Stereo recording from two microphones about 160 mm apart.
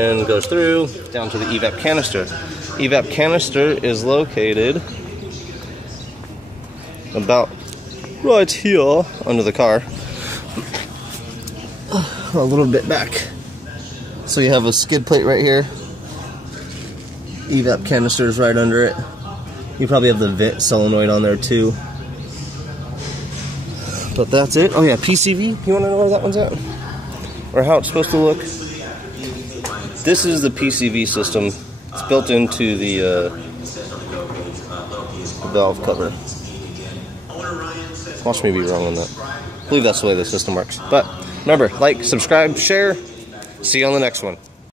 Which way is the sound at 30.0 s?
10° right (ahead or behind).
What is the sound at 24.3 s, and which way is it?
Speech, 20° right (ahead or behind).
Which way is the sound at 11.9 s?
25° right (ahead or behind).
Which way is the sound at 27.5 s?
15° right (ahead or behind).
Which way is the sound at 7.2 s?
Centre (ahead or behind).